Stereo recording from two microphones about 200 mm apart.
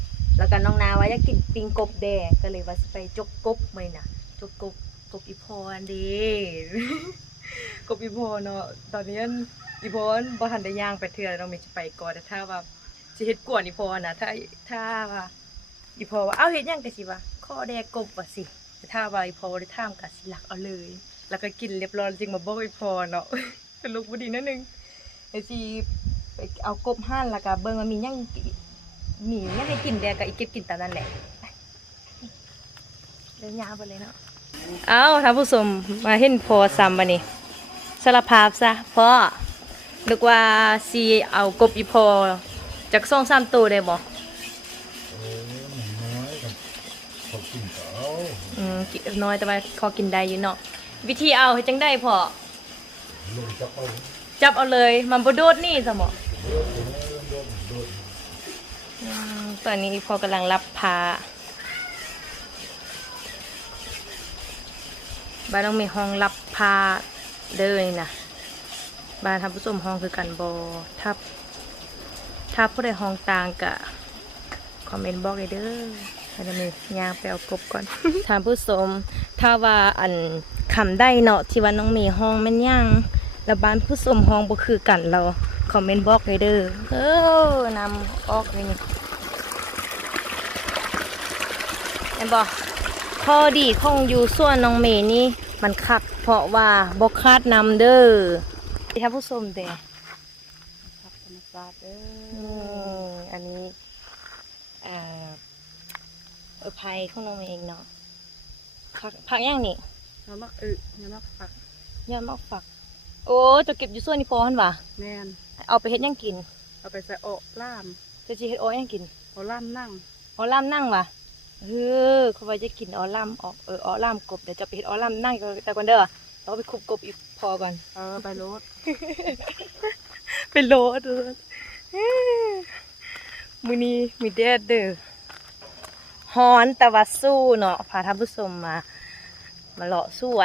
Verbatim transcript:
แล้วก็น้องนาว่าอยากกินปิ้งกบแดงก็เลยว่าไปจกกบมาเลยนะจกกบกบอีพรดีกบอีพรเนาะตอนนี้อีพรบ่ทันได้ย่างไปเทื่อเราไม่จะไปก่อนแต่ถ้าว่าสิเฮ็ดกวนอีพรนะถ้าถ้าว่าอีพรว่าเอ้าเฮ็ดยังก็สิว่าข้อแดกกบว่าสิแต่ถ้าว่าอีพรได้ถามก็สิหลักเอาเลยแล้วก็กินเรียบร้อยจริงมาบอกอีพรเนาะเป็นลูกบ่ดีนิดนึงไอ้สิเอากบหั่นแล้วก็เบิ่งว่ามียังมียังให้กินแดกก็อีเก็บกินตามนั้นแหละเดินยาวไปเลยเนาะเอ้าท่านผู้ชมมาเห็นพอซ้ำบัดนี้สารภาพซะพ่อนึกว่าสิเอากบอีพอจากสองสามตัวได้บ่อืมน้อยแต่ว่าขอกินได้อยู่เนาะวิธีเอาให้จังได้พ่อจับเอาเลยมันบ่โดดนี่ซะบ่ตอนนี้พ่อกำลังรับพาบ้านต้องมีห้องรับพาเดินนะบ้านทำผู้ชมห้องคือกันบอถ้าถ้าผู้ใดห้องต่างกะคอมเมนต์บอกเลยเด้อเราจะมียางไปเอากบก่อนทำผู้ชมถ้าว่าอันคำได้เนาะที่ว่าน้องมีห้องมันย่างแล้วบ้านผู้ชมห้องบ่คือกันเราคอมเมนต์บอกเลยเด้อเออนำออกเลยนี่เห็นบอกข้อดีของอยู่ส่วนน้องเมย์นี่มันคักเพราะว่าบกคาดนำเด้อท่านผู้ชมเด้ออันนี้เอ่อเออไผ่ของน้องเมย์เองเนาะผักผักย่างนี่ยอดมักอึยอดมักฝักยอดมักฝักโอ้จะเก็บอยู่ส่วนนี้พอหันวะแม่นเอาไปเฮ็ดย่างกินเอาไปใส่โอ๊ล่ามจะจีเฮ็ดโอ๊ย่างกินโอ๊ล่ามนั่งโอ๊ล่ามนั่งวะเออเขาว่าจะกินออล่ามออกเออออล่ามกบเดี๋ยวจะไปเห็นออล่ามนั่งแต่ก่อนเด้อเราไปคุบกบอีกพอก่อนเออไปโรดไปโรดมื้อนี้มีแดดเด้อฮ้อนแต่ว่าสู้เนาะพาท่านผู้ชมมามาเลาะสู้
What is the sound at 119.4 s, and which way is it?
Speech, 5° left (ahead or behind).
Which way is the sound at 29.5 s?
50° left (ahead or behind).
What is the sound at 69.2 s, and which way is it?
Speech, 5° right (ahead or behind).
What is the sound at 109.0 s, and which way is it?
Speech, 25° right (ahead or behind).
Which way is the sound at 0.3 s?
5° left (ahead or behind).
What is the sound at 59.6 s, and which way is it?
Speech, centre (ahead or behind).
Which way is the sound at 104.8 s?
30° right (ahead or behind).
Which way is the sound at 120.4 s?
25° right (ahead or behind).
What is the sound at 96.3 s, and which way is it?
Speech, 15° right (ahead or behind).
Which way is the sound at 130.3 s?
Centre (ahead or behind).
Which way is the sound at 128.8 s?
30° right (ahead or behind).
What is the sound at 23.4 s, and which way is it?
A woman's voice, 5° left (ahead or behind).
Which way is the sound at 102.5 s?
15° right (ahead or behind).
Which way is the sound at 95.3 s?
35° right (ahead or behind).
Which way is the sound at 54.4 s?
Centre (ahead or behind).